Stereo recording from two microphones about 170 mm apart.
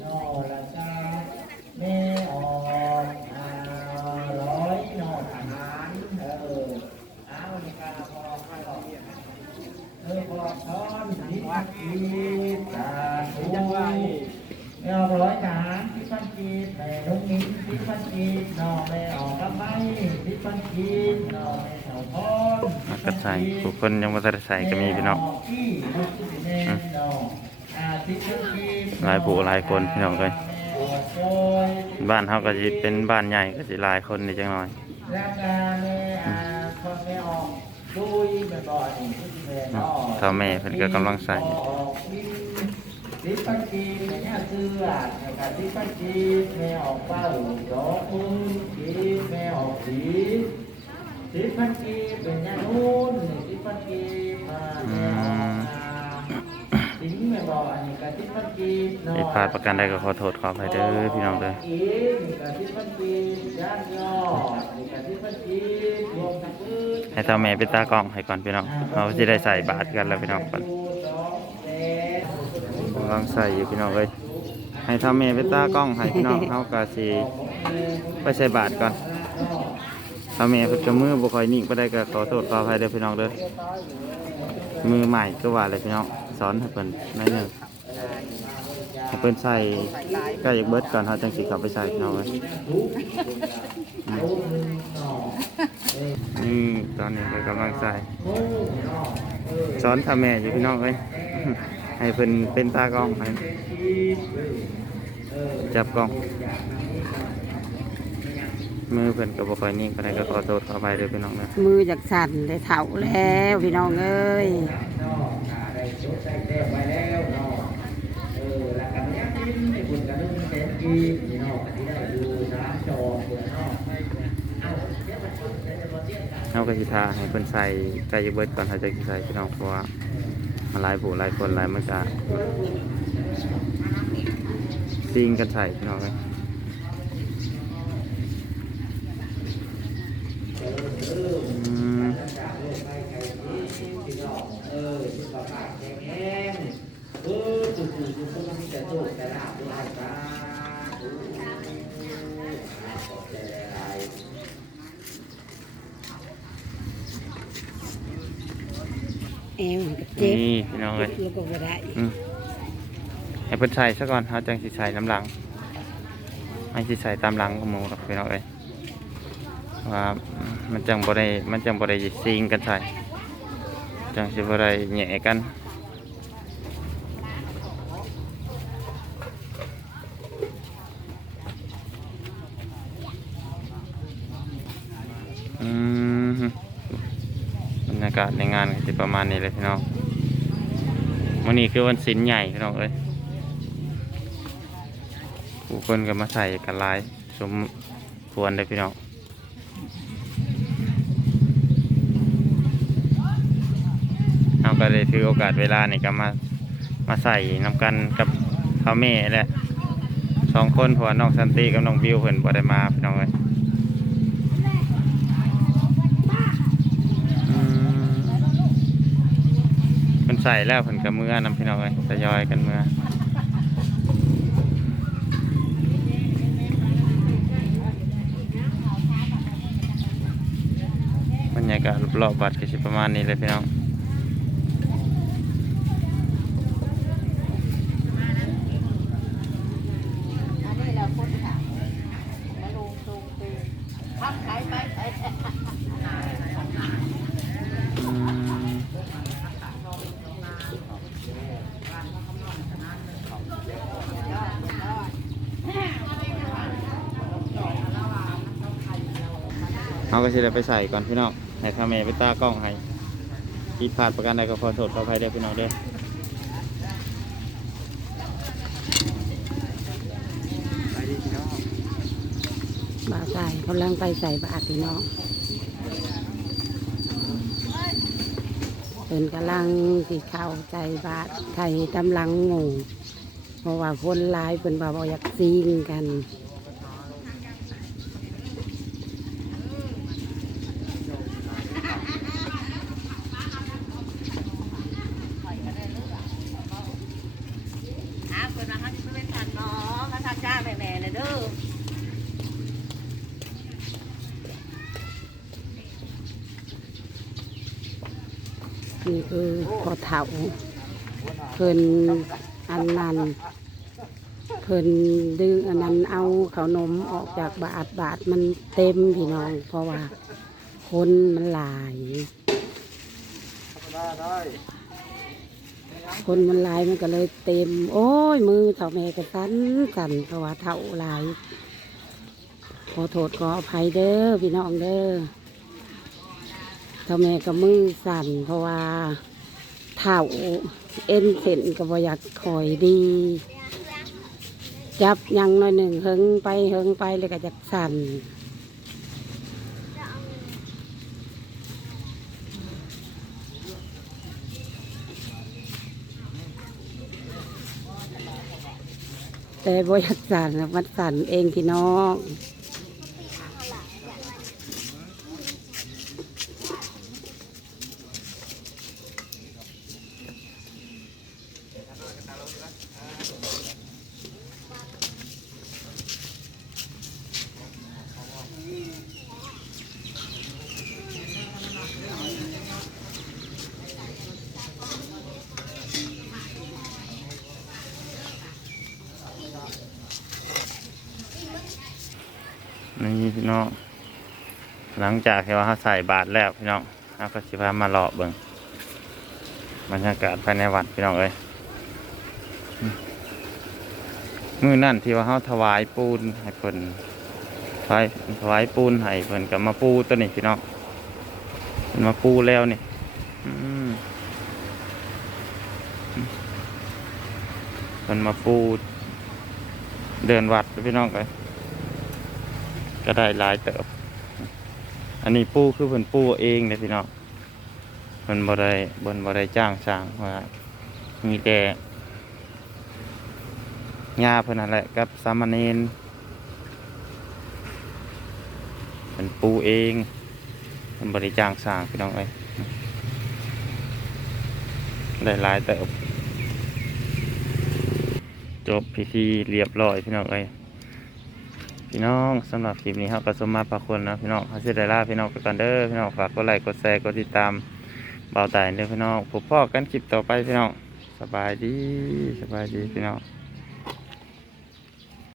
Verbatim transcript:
นอละชาแม่ออกอ่าร้อยนอทหารเออเอาในการพอให้บอกเออพอช้อนที่วัดกีตาถูจังหวะนี่แม่ออกร้อยทหารที่พันกีตแม่ลุงนิ้งที่พันกีตนอแม่ออกกระไม้ที่พันกีตนอแม่เสาพรกระใส่ทุกคนยังมาใส่ก็มีพี่น้องหลายผู้หลายคนพี่น้องเลยบ้านเขาก็จะเป็นบ้านใหญ่ก็จะหลายคนนิดจังหน่อยเท่าแม่เพิ่นก็กำลังใส่ดิปัจจีเนี่ยเสื้อกับดิปัจจีแม่ออกเป้าจออุ้งกีแม่ออกสีดิปัจจีเป็นยานุ่นดิปัจจีมาแม่ออกสิงแม่บอกอันนี้กับดิปัจจีผิดพลาดประการใดก็ขอโทษขออภัยเด้อพี่น้องเด้อให้เท่าแม่เป็นตากล้องให้ก่อนพี่น้องเราจะได้ใส่บาตรกันแล้วพี่น้องก่อนกำลังใส่อยู่พี่น้องเลยให้ทำเมย์ไปตากล้องให้พี่น้องเขากาสีไปใส่บาทก่อนทำเมย์จะมือบุคอยนิ่งไปได้ก็ขอโทษขออภัยเด้อพี่น้องเด้อมือใหม่ก็ว่าเลยพี่น้องสอนให้เพิ่นนั่นเองให้เพิ่นใส่ก็อยากเบิร์ดก่อนเขาจังสีกลับไปใส่พี่น้องเลยนี่ตอนนี้ก็กำลังใส่สอนทำเมย์อยู่พี่น้องเลยให้เป็นเป็นตากล้องให้จับกล้องมือเพิ่นก็บ่ค่อยนิ่งปานใดก็ขอโทษขออภัยด้วยพี่น้องนะมือจากสั่นได้เฒ่าแล้วพี่น้องเอ้ยเอากระสิทาให้เพิ่นใส่ใจเบิดก่อนให้ใจใส่พี่น้องเพราะว่ามาหลายผู้หลายคนหลายมันจะซิงกันใส่พี่น้องไหมนี่พี่น้องเลยให้เพิ่นใส่ซะก่อนเขาจังสิใส่น้ำหลังให้สิใส่ตามหลังของหมูพี่น้องเลยว่ามันจังบ่ได้มันจังบ่ได้ซิงกันใส่จังสิบ่ได้แหย่กันอืมบรรยากาศในงานก็จะประมาณนี้เลยพี่น้องวันนี้คือวันศีลใหญ่พี่น้องเอ้ยผู้คนก็มาใส่กันลายสมควรเลยพี่น้องเราก็เลยถือโอกาสเวลานี่ก็มามาใส่น้ำกันกับพ่อแม่แหละสองคนผัวน้องสันติกับน้องบิวเพิ่นบ่ได้มาพี่น้องเอ้ยใส่แล้วผลกับมือน้ำพี่น้องเลยทยอยกันมือรรยากาศรอบๆบัดก็สิประมาณนี้เลยพี่น้อง เขาก็จะได้ไปใส่ก่อนพี่น้องให้ทำเมย์ไปตากล้องให้ผิดพลาดประการใดก็ขอโทษขออภัยด้วยพี่น้องด้วยบ่าใส่กำลังไปใส่บาตรพี่น้องเป็นกำลังที่เข้าใจบาตรไทยตำลังหมู่เพราะว่าคนหลายเป็นบ่าวอยากซิงกันนี่คือพอเถาเพิ่นอันนั้นเพิ่นดึงอันนั้นเอาขนมออกจากบาทบาทมันเต็มพี่น้องเพราะว่าคนมันหลายคนมันหลายมันก็เลยเต็มโอ้ยมือเถาแม่กระสันสั่นเพราะว่าเถาหลายขอโทษขออภัยเด้อพี่น้องเด้อเท่าแม่กับมือสั่นเพราะว่าเท่าเอ็นเส้นกับอยากคอยดีจับยังหน่อยหนึ่งเฮิงไปเฮิงไปเลยก็จะสั่นแต่บ่อยากสั่นมันสั่นเองพี่น้องนี่พี่น้องหลังจากที่ว่าเขาใส่บาตรแล้วพี่น้องเราก็สิพามาเลาะเบิ่งบรรยากาศภายในวัดพี่น้องเอ้ยมื้อนั่นที่ว่าเขาถวายปูนให้เพิ่นถวายถวายปูนให้เพิ่นกับมาปูตัวนี้พี่น้องเป็นมาปูแล้วนี่เพิ่นมาปูเดินวัดพี่น้องเอ้ยก็ได้หลายเติบอันนี้ปูคือเพิ่นปูเองเลยพี่น้องเพิ่นบ่ได้เพิ่นบ่ได้จ้างสร้างว่ามีแต่ญาเพิ่นนั่นแหละกับสามเณรเพิ่นปูเองเพิ่นบ่ได้จ้างสร้างพี่น้องเอ้ยได้หลายเติบจบพิธีเรียบร้อยพี่น้องเอ้ยพี่น้องสำหรับคลิปนี้ครับประสมมาพระคุณนะพี่น้องเขาจะได้ลาพี่น้องไปก่อนเด้อพี่น้องฝากกดไลค์กดแชร์กดติดตามเบาไต่เด้อพี่น้องพบพ่อกันคลิปต่อไปพี่น้องสบายดีสบายดีพี่น้อง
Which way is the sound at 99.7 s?
20° right (ahead or behind).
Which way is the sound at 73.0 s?
15° right (ahead or behind).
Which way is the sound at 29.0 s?
15° left (ahead or behind).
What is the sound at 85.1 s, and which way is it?
Speech, 20° right (ahead or behind).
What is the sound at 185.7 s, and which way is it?
Moo, centre (ahead or behind).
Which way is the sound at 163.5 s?
5° left (ahead or behind).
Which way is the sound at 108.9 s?
20° right (ahead or behind).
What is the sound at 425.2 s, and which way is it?
Speech, 5° left (ahead or behind).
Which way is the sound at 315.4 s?
10° right (ahead or behind).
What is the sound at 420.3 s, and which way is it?
Speech, 5° left (ahead or behind).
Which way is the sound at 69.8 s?
15° left (ahead or behind).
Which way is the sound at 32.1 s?
10° left (ahead or behind).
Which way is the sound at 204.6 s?
5° left (ahead or behind).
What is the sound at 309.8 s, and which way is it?
Speech, 10° right (ahead or behind).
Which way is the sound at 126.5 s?
20° right (ahead or behind).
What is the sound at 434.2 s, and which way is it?
Speech, 20° left (ahead or behind).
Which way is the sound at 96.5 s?
15° right (ahead or behind).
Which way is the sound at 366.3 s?
10° right (ahead or behind).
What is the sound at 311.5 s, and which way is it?
Speech, 10° right (ahead or behind).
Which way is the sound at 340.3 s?
5° right (ahead or behind).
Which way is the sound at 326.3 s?
10° right (ahead or behind).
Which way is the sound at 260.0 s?
35° right (ahead or behind).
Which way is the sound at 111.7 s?
Centre (ahead or behind).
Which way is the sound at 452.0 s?
15° left (ahead or behind).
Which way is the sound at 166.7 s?
10° left (ahead or behind).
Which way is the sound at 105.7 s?
25° right (ahead or behind).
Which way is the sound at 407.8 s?
Centre (ahead or behind).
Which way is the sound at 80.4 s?
25° right (ahead or behind).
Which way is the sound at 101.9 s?
20° right (ahead or behind).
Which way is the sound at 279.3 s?
15° right (ahead or behind).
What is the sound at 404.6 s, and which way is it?
Speech, 5° right (ahead or behind).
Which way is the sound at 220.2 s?
5° left (ahead or behind).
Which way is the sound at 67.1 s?
5° left (ahead or behind).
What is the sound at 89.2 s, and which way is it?
Speech, 25° right (ahead or behind).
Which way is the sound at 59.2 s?
5° left (ahead or behind).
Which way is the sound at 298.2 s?
10° right (ahead or behind).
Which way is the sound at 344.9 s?
20° right (ahead or behind).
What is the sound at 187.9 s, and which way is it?
Speech, centre (ahead or behind).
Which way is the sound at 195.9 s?
Centre (ahead or behind).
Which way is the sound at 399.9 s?
Centre (ahead or behind).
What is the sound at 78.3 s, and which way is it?
Speech, 20° right (ahead or behind).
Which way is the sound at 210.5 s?
5° left (ahead or behind).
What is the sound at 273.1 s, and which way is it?
Speech, 10° right (ahead or behind).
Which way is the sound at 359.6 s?
15° right (ahead or behind).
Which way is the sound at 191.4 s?
5° left (ahead or behind).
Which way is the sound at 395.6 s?
Centre (ahead or behind).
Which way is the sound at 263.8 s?
35° right (ahead or behind).